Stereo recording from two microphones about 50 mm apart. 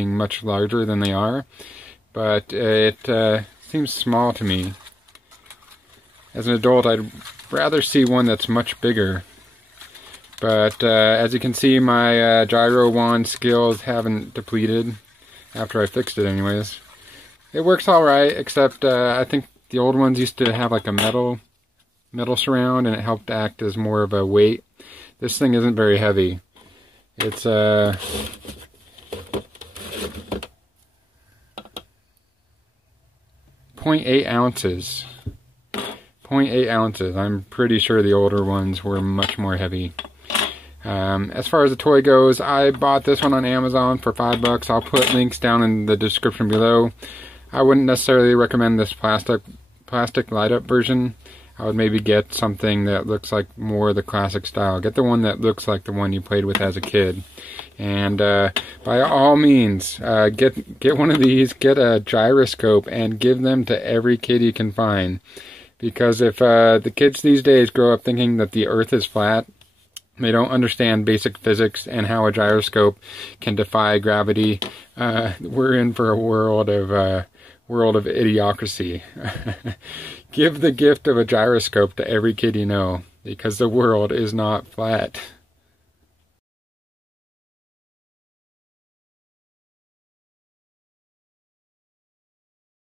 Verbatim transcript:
much larger than they are, but it uh, seems small to me. As an adult, I'd rather see one that's much bigger. But uh, as you can see, my uh, gyro wand skills haven't depleted after I fixed it anyways. It works alright, except uh, I think the old ones used to have like a metal metal surround, and it helped act as more of a weight. This thing isn't very heavy. It's uh zero point eight ounces. zero point eight ounces. I'm pretty sure the older ones were much more heavy. Um, as far as the toy goes, I bought this one on Amazon for five bucks. I'll put links down in the description below. I wouldn't necessarily recommend this plastic plastic light up version. I would maybe get something that looks like more the classic style. Get the one that looks like the one you played with as a kid. And uh, by all means, uh, get get one of these, get a gyroscope, and give them to every kid you can find. Because if uh, the kids these days grow up thinking that the Earth is flat, they don't understand basic physics and how a gyroscope can defy gravity, uh, we're in for a world of uh, world of idiocracy. Give the gift of a gyroscope to every kid you know, because the world is not flat.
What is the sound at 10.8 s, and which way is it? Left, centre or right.
Speech, right.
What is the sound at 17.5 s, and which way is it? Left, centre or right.
Speech, right.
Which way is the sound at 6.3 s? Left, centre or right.
Right.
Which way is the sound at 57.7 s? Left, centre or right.
Right.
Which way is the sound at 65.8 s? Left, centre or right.
Right.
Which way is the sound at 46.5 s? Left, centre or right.
Right.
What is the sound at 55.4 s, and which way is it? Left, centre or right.
Speech, right.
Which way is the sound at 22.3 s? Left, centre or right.
Right.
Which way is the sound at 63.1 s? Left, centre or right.
Right.